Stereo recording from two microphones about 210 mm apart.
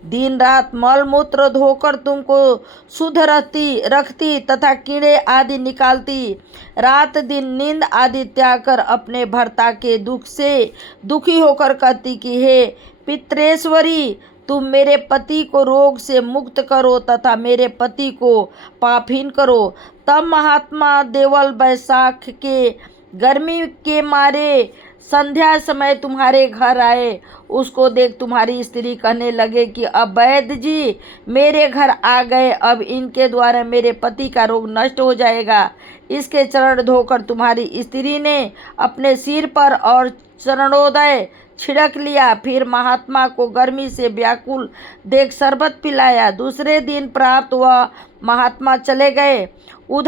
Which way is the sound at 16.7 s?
15° right (ahead or behind).